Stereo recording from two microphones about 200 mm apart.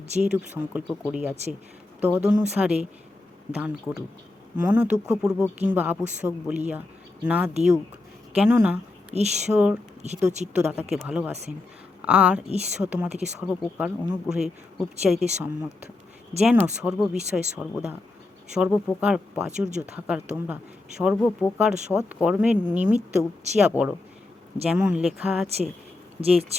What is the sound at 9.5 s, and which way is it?
Speech, 10° right (ahead or behind).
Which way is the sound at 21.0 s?
5° right (ahead or behind).